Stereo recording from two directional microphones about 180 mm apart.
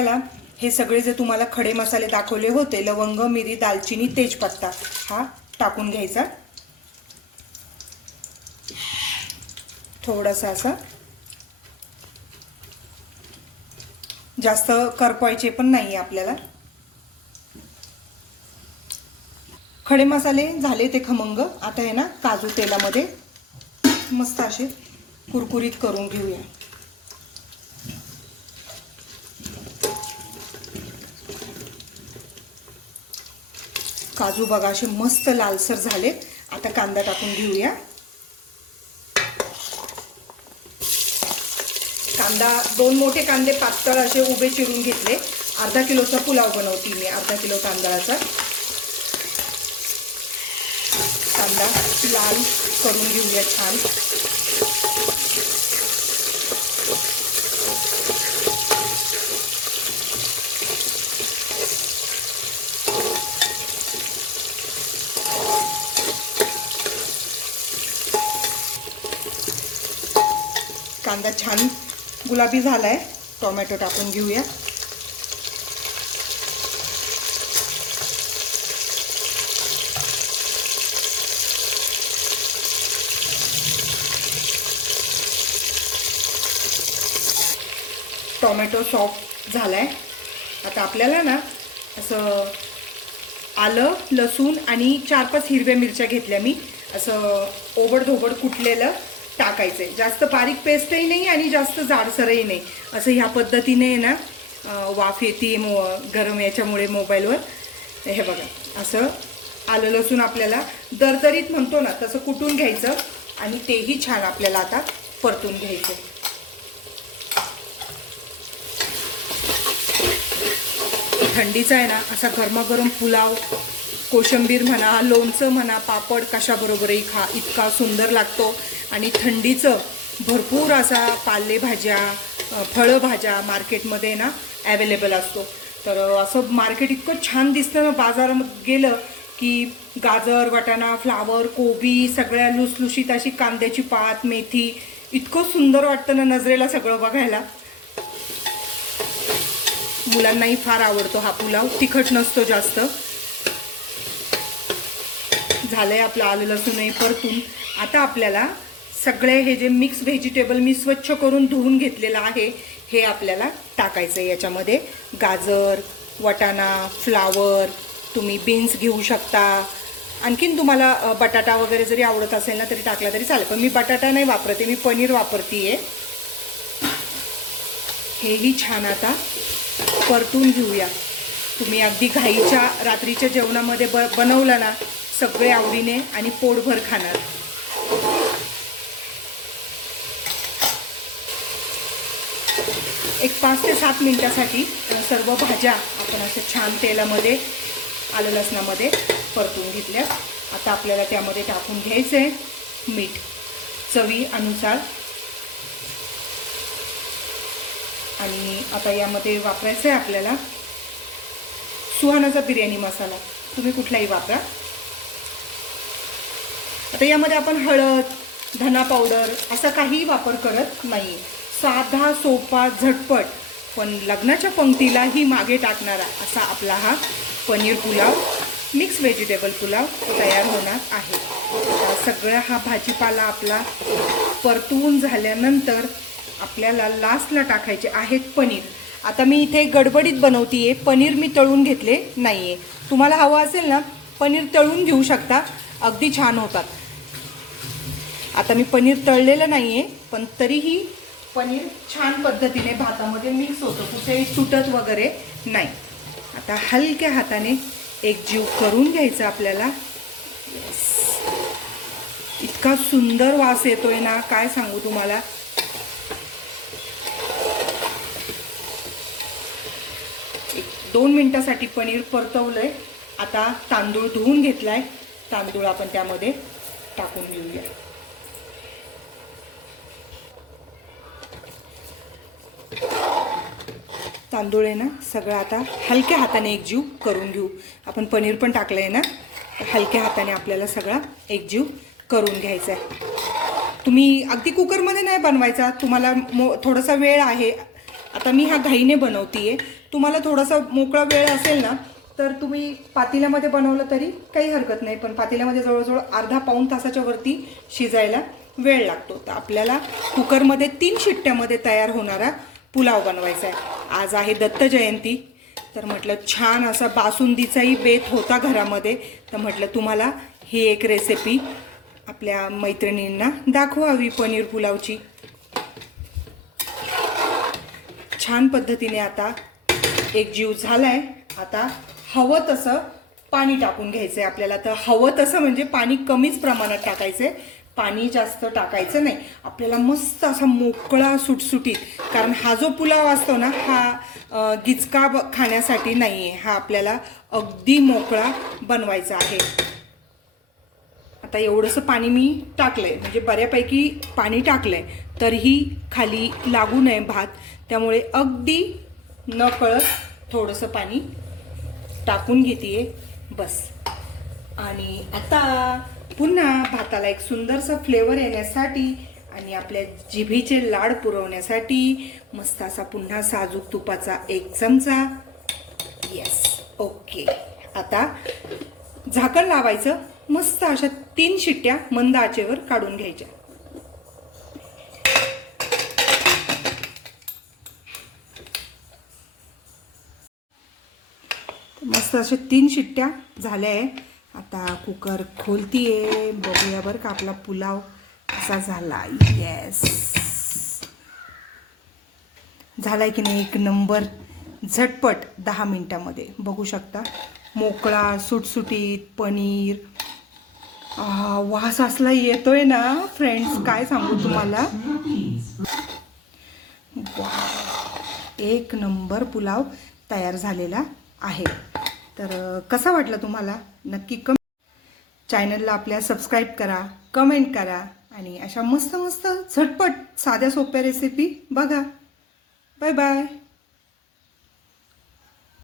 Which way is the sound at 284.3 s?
40° left (ahead or behind).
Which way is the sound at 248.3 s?
35° left (ahead or behind).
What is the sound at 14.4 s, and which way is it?
Speech, 30° left (ahead or behind).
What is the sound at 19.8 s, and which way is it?
Speech, 35° left (ahead or behind).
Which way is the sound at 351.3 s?
40° left (ahead or behind).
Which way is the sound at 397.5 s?
25° left (ahead or behind).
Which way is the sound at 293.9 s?
40° left (ahead or behind).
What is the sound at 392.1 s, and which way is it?
A woman's voice, 30° left (ahead or behind).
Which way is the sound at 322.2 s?
45° left (ahead or behind).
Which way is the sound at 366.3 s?
45° left (ahead or behind).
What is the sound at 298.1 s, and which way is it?
A woman's voice, 35° left (ahead or behind).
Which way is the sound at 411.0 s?
20° left (ahead or behind).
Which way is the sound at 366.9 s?
45° left (ahead or behind).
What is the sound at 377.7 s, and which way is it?
Speech, 40° left (ahead or behind).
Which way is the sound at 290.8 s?
35° left (ahead or behind).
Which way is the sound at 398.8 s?
20° left (ahead or behind).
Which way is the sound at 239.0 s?
40° left (ahead or behind).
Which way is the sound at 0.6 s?
35° left (ahead or behind).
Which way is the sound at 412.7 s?
20° left (ahead or behind).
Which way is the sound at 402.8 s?
25° left (ahead or behind).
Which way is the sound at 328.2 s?
40° left (ahead or behind).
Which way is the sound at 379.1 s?
40° left (ahead or behind).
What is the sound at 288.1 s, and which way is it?
A woman's voice, 40° left (ahead or behind).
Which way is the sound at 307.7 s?
45° left (ahead or behind).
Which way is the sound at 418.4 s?
20° left (ahead or behind).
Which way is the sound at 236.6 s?
50° left (ahead or behind).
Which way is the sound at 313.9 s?
35° left (ahead or behind).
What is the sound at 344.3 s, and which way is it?
A woman's voice, 40° left (ahead or behind).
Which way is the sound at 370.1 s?
45° left (ahead or behind).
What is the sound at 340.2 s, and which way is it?
A woman's voice, 35° left (ahead or behind).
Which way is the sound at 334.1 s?
45° left (ahead or behind).